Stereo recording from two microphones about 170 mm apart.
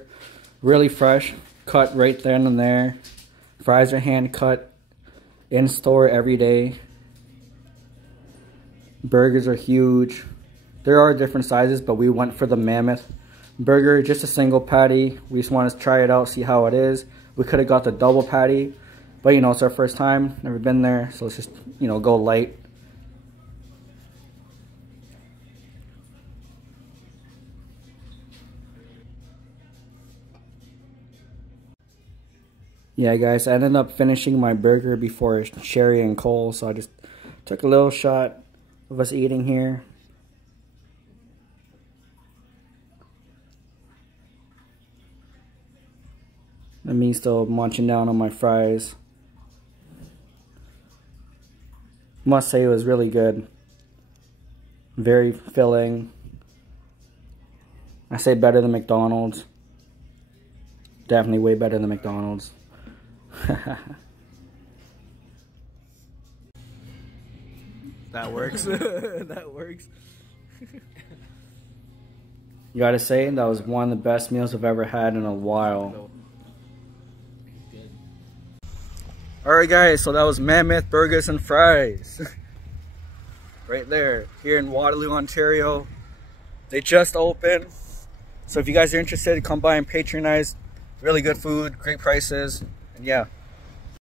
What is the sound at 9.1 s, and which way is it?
Speech, 20° right (ahead or behind).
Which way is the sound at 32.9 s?
25° right (ahead or behind).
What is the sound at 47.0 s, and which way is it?
Speech, 25° right (ahead or behind).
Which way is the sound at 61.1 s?
15° right (ahead or behind).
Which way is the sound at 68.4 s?
15° left (ahead or behind).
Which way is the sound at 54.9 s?
15° right (ahead or behind).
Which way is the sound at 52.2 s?
15° right (ahead or behind).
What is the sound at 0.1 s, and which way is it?
Speech, 35° right (ahead or behind).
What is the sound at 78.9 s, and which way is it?
Speech, 15° left (ahead or behind).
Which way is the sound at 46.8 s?
15° right (ahead or behind).